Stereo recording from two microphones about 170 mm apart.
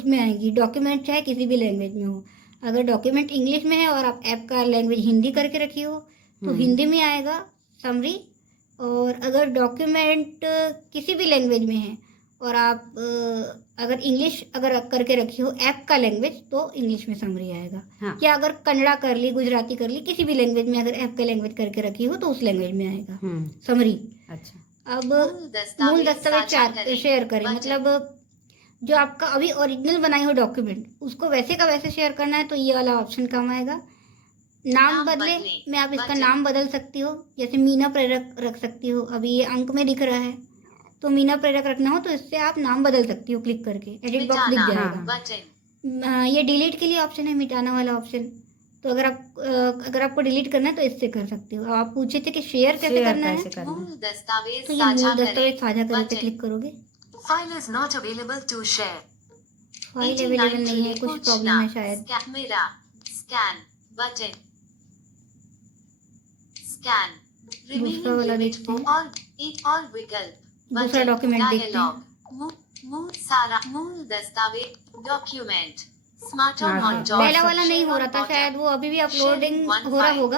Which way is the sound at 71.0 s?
65° right (ahead or behind).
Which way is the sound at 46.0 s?
60° right (ahead or behind).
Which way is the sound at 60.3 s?
65° right (ahead or behind).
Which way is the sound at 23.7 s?
60° right (ahead or behind).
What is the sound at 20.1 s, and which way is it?
A woman's voice, 60° right (ahead or behind).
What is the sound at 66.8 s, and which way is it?
A woman's voice, 20° left (ahead or behind).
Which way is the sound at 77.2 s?
60° right (ahead or behind).